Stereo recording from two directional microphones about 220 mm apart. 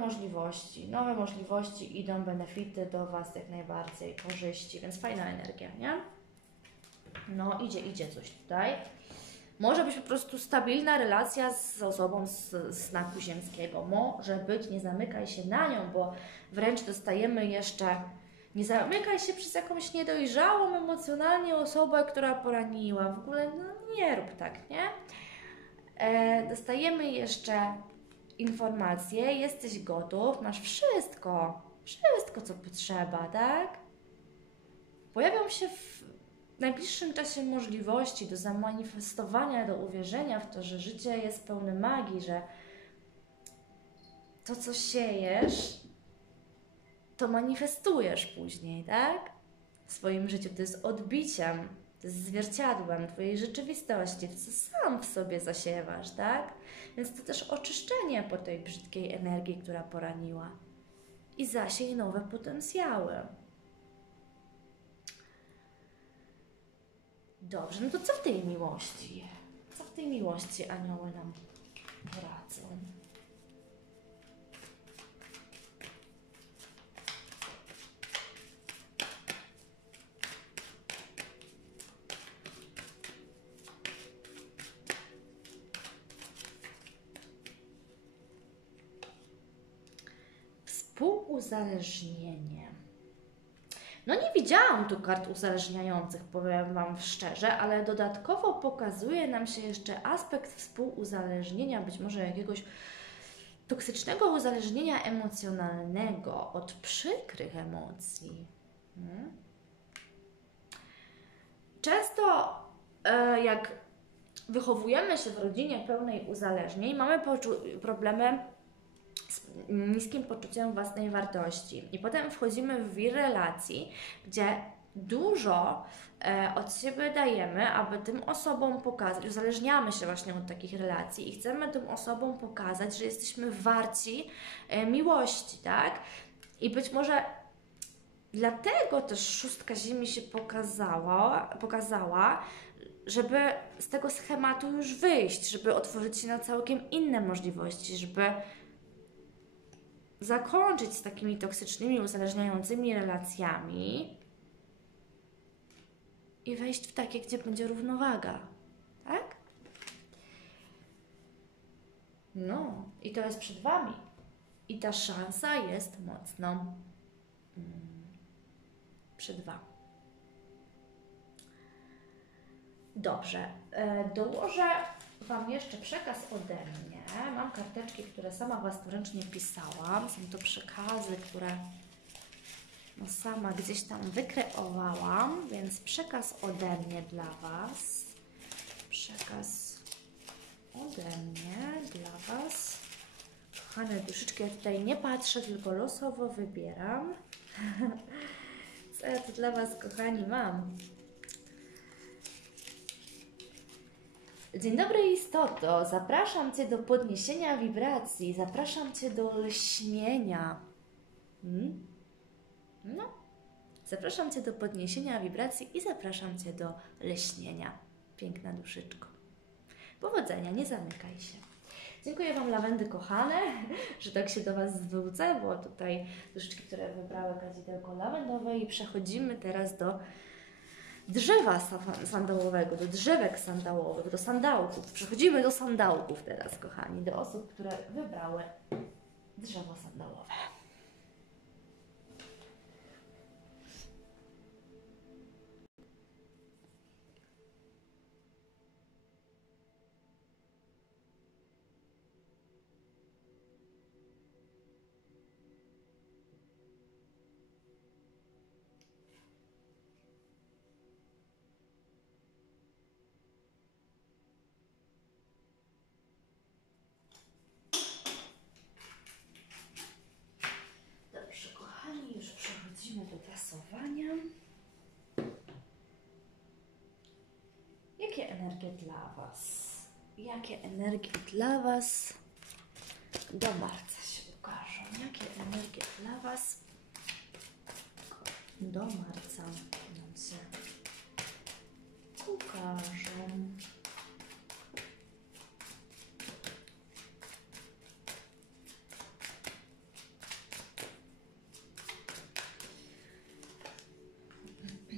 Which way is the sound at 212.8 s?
50° right (ahead or behind).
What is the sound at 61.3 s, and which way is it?
Speech, 50° right (ahead or behind).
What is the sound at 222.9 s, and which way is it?
A woman's voice, 45° right (ahead or behind).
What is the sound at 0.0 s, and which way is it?
A man's voice, 35° right (ahead or behind).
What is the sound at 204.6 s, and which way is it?
A woman's voice, 40° right (ahead or behind).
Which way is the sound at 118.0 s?
45° right (ahead or behind).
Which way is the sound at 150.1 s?
50° right (ahead or behind).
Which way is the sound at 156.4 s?
50° right (ahead or behind).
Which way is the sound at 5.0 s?
45° right (ahead or behind).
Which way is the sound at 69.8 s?
30° right (ahead or behind).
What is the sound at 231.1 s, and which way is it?
A woman's voice, 50° right (ahead or behind).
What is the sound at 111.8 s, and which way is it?
Speech, 50° right (ahead or behind).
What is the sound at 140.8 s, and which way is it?
A woman's voice, 50° right (ahead or behind).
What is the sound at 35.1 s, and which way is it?
A woman's voice, 45° right (ahead or behind).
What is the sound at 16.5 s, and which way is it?
A woman's voice, 50° right (ahead or behind).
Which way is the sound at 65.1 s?
50° right (ahead or behind).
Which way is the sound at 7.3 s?
45° right (ahead or behind).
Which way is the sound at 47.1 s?
50° right (ahead or behind).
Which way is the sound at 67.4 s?
50° right (ahead or behind).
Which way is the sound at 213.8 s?
50° right (ahead or behind).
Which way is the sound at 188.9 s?
50° right (ahead or behind).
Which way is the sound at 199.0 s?
50° right (ahead or behind).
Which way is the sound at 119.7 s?
50° right (ahead or behind).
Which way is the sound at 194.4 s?
50° right (ahead or behind).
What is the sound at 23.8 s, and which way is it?
A woman's voice, 50° right (ahead or behind).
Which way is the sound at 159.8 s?
15° right (ahead or behind).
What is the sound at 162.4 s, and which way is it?
A woman's voice, 45° right (ahead or behind).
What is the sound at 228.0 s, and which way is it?
A woman's voice, 30° right (ahead or behind).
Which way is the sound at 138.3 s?
45° right (ahead or behind).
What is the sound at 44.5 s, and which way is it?
A woman's voice, 45° right (ahead or behind).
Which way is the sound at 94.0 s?
45° right (ahead or behind).